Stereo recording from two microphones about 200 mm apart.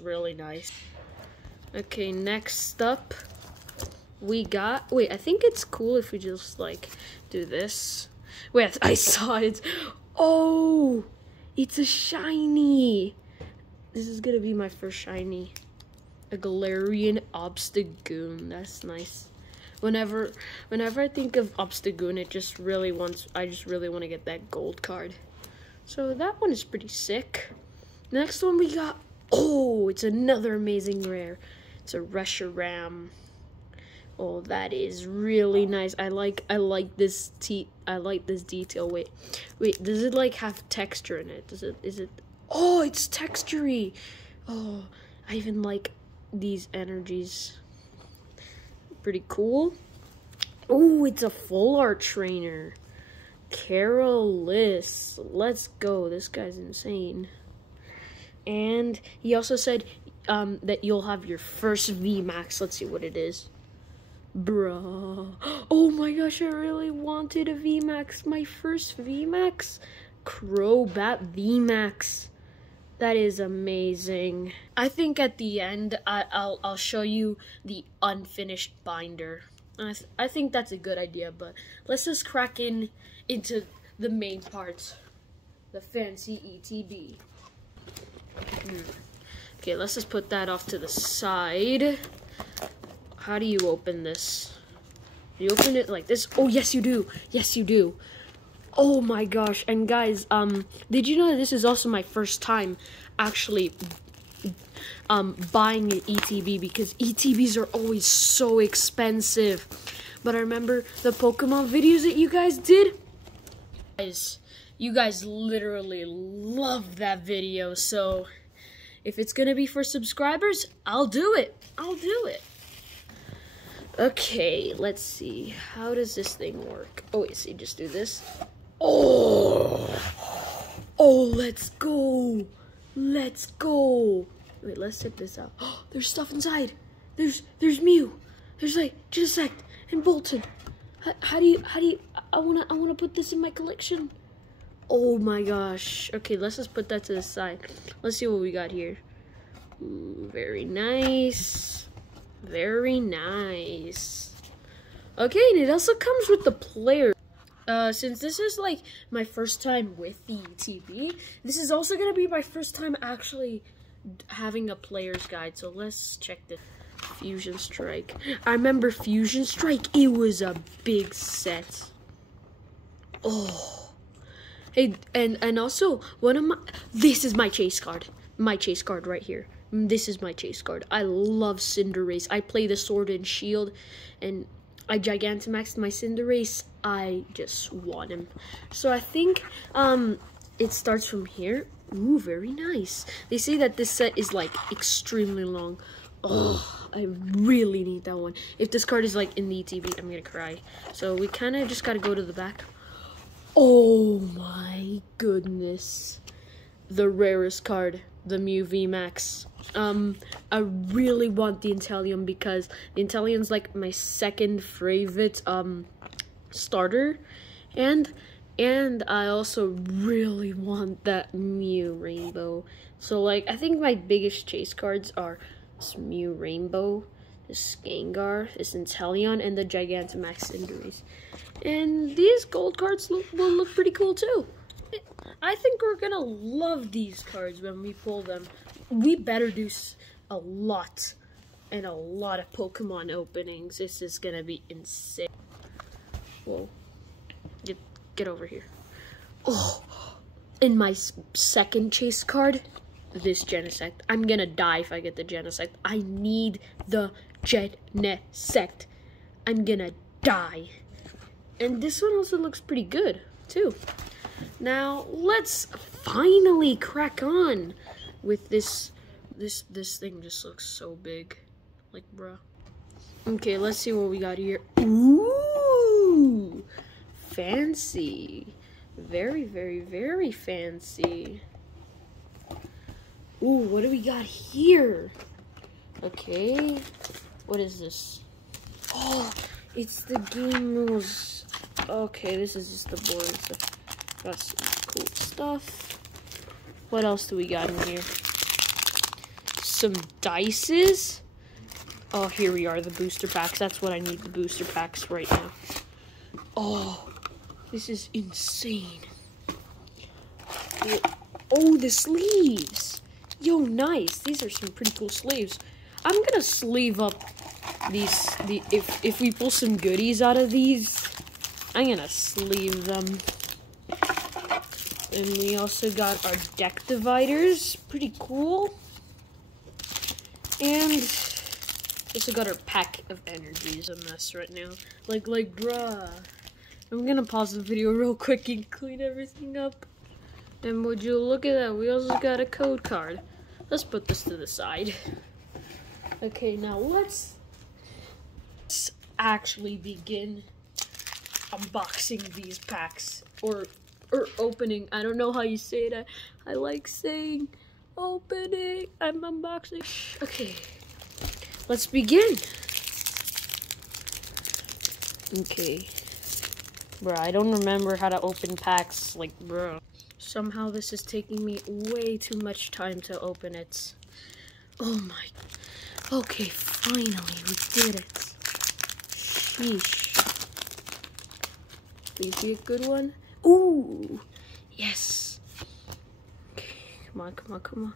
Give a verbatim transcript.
really nice. Okay, next up we got, wait, I think it's cool if we just like do this. Wait, I saw it. Oh, it's a shiny. This is gonna be my first shiny. A Galarian Obstagoon. That's nice. Whenever, whenever I think of Obstagoon, it just really wants. I just really want to get that gold card. So that one is pretty sick. Next one we got. Oh, it's another amazing rare. It's a Reshiram. Oh, that is really nice. I like. I like this. T. I like this detail. Wait, wait. Does it like have texture in it? Does it? Is it? Oh, it's textury. Oh, I even like these energies. Pretty cool. Oh, it's a full art trainer. Carolus. Let's go. This guy's insane. And he also said um, that you'll have your first V max. Let's see what it is. Bruh. Oh my gosh, I really wanted a V max. My first V max? Crobat V max. That is amazing. I think at the end, I, I'll, I'll show you the unfinished binder. I, th I think that's a good idea, but let's just crack in into the main parts. The fancy E T B. Hmm. Okay, let's just put that off to the side. How do you open this? You open it like this? Oh, yes, you do. Yes, you do. Oh my gosh. And guys, um, did you know that this is also my first time actually um, buying an E T B, because E T Bs are always so expensive. But I remember the Pokemon videos that you guys did. Guys, you guys literally love that video. So if it's gonna be for subscribers, I'll do it. I'll do it. Okay, let's see. How does this thing work? Oh, wait, so you just do this. Oh, oh, let's go. Let's go. Wait, let's check this out. Oh, there's stuff inside. There's, there's Mew. There's like Genesect and Bolton. How, how do you, how do you, I wanna, I wanna put this in my collection. Oh my gosh. Okay, let's just put that to the side. Let's see what we got here. Ooh, very nice. Very nice. Okay, and it also comes with the player. Uh, since this is like my first time with the E T B, this is also gonna be my first time actually having a player's guide. So let's check this. Fusion Strike. I remember Fusion Strike. It was a big set. Oh. Hey, and and also one of my. This is my chase card. My chase card right here. This is my chase card. I love Cinderace. I play the Sword and Shield, and I Gigantamaxed my Cinderace. I just want him. So I think um, it starts from here. Ooh, very nice. They say that this set is like extremely long. Oh, I really need that one. If this card is like in the E T B, I'm gonna cry. So we kind of just gotta go to the back. Oh my goodness. The rarest card, the Mew V Max. Um, I really want the Inteleon because the Inteleon's like my second favorite um starter, and and I also really want that Mew Rainbow. So like I think my biggest chase cards are this Mew Rainbow, this Gengar, this Inteleon, and the Gigantamax Cinderace. And these gold cards look, will look pretty cool too. I think we're gonna love these cards when we pull them. We better do a lot and a lot of Pokemon openings. This is gonna be insane. Whoa, get get over here. Oh, in my second chase card, this Genesect. I'm gonna die if I get the Genesect. I need the Genesect. I'm gonna die. And this one also looks pretty good too. Now let's finally crack on with this. This this thing just looks so big, like bruh. Okay, let's see what we got here. Ooh, fancy, very very very fancy. Ooh, what do we got here? Okay, what is this? Oh, it's the game rules. Okay, this is just the board stuff. Got some cool stuff. What else do we got in here? Some dices. Oh, here we are, the booster packs. That's what I need, the booster packs right now. Oh, this is insane. Oh, the sleeves. Yo, nice. These are some pretty cool sleeves. I'm gonna sleeve up these. The if if we pull some goodies out of these, I'm gonna sleeve them. And we also got our deck dividers, pretty cool. And also got our pack of energies, a mess right now. Like, like, bruh. I'm gonna pause the video real quick and clean everything up. And would you look at that? We also got a code card. Let's put this to the side. Okay, now let's, let's actually begin unboxing these packs. Or... Or opening. I don't know how you say it. I, I like saying opening. I'm unboxing. Okay. Let's begin. Okay. Bruh, I don't remember how to open packs. Like, bruh. Somehow this is taking me way too much time to open it. Oh my. Okay, finally. We did it. Sheesh. Please be a good one. Ooh, yes. Okay, come on, come on, come on.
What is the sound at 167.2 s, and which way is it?
A woman's voice, 5° right (ahead or behind).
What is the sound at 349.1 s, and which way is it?
A woman's voice, 10° right (ahead or behind).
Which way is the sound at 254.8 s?
65° right (ahead or behind).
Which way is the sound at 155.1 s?
Centre (ahead or behind).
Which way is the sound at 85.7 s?
15° right (ahead or behind).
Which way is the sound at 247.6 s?
Centre (ahead or behind).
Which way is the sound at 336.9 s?
10° left (ahead or behind).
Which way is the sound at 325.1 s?
35° left (ahead or behind).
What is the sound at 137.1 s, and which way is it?
A woman's voice, 10° left (ahead or behind).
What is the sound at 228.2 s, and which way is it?
Speech, 5° right (ahead or behind).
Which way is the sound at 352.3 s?
Centre (ahead or behind).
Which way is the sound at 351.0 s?
5° right (ahead or behind).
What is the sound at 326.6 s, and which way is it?
Speech, 10° left (ahead or behind).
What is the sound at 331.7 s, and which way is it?
Crumpling, 20° left (ahead or behind).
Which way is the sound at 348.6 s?
Centre (ahead or behind).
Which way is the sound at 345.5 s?
50° left (ahead or behind).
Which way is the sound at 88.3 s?
50° right (ahead or behind).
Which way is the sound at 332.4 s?
5° right (ahead or behind).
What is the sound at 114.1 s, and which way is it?
Speech, centre (ahead or behind).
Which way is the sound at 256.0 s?
5° right (ahead or behind).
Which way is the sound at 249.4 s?
20° right (ahead or behind).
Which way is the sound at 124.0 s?
Centre (ahead or behind).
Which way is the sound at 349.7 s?
30° right (ahead or behind).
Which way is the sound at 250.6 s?
20° right (ahead or behind).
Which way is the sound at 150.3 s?
5° right (ahead or behind).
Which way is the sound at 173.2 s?
Centre (ahead or behind).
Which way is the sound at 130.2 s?
5° right (ahead or behind).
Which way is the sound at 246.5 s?
60° left (ahead or behind).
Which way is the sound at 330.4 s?
15° left (ahead or behind).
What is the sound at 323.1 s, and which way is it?
Speech, 45° right (ahead or behind).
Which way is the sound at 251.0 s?
20° right (ahead or behind).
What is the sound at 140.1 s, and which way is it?
A woman's voice, 20° left (ahead or behind).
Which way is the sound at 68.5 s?
5° right (ahead or behind).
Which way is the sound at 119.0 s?
15° left (ahead or behind).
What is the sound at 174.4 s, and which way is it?
A woman's voice, centre (ahead or behind).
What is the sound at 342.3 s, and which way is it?
Speech, centre (ahead or behind).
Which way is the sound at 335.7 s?
15° right (ahead or behind).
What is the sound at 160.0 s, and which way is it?
A woman's voice, 10° left (ahead or behind).